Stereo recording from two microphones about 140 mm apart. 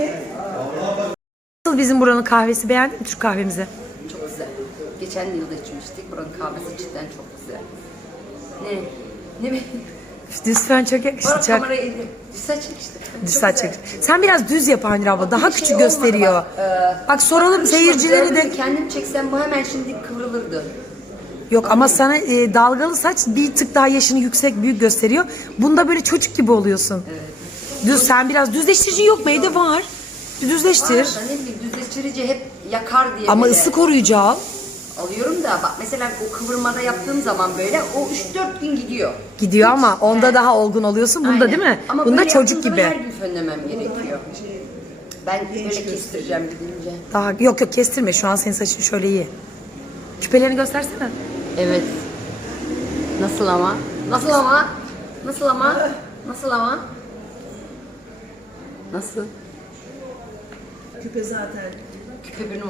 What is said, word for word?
Nasıl bizim buranın kahvesi? Beğendin mi Türk kahvemizi? Çok güzel. Geçen yılda içmiştik. Buranın kahvesi cidden çok güzel. Ne? Ne mi? Lütfen çok yakışacak. Kamerayı düz saç işte. Düz saç çek. Sen biraz düz yap Aynur abla. Daha küçük şey gösteriyor. Bak, ee, bak soralım seyircileri de. Kendim çeksem bu hemen şimdi kıvrılırdı. Yok ama sana e, dalgalı saç bir tık daha yaşını yüksek büyük gösteriyor. Bunda böyle çocuk gibi oluyorsun. Evet. Düz, sen biraz düzleştirici yok mu? Evde var. Düzleştir. Var da ne bileyim düzleştirici hep yakar diye. Ama böyle ısı koruyucu al. Alıyorum da bak mesela o kıvırmada yaptığım zaman böyle o üç dört gün gidiyor. Gidiyor hiç, ama onda yani daha olgun oluyorsun. Bunda aynen, değil mi? Ama bunda çocuk gibi. Her gün fönlemem gerekiyor. Ben böyle kestireceğim gidince. Daha yok yok kestirme. Şu an senin saçın şöyle iyi. Küpelerini göstersene. Evet. Nasıl ama? Nasıl ama? Nasıl ama? Nasıl ama? Nasıl? Küpe zaten. Küpe bir numara.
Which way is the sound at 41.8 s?
10° left (ahead or behind).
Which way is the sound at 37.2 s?
Centre (ahead or behind).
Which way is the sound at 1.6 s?
15° left (ahead or behind).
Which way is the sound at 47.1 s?
20° left (ahead or behind).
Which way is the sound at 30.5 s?
30° left (ahead or behind).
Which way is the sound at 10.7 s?
15° left (ahead or behind).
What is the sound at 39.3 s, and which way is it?
A woman's voice, 25° left (ahead or behind).